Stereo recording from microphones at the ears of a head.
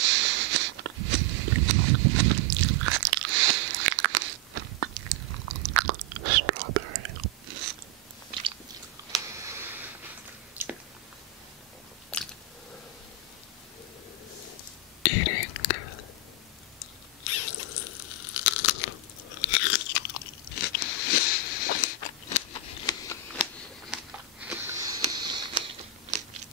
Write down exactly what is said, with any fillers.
Strawberry. Eating.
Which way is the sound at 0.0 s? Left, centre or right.
Right.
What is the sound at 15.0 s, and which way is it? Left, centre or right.
Whispering, left.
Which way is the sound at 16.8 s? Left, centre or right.
Left.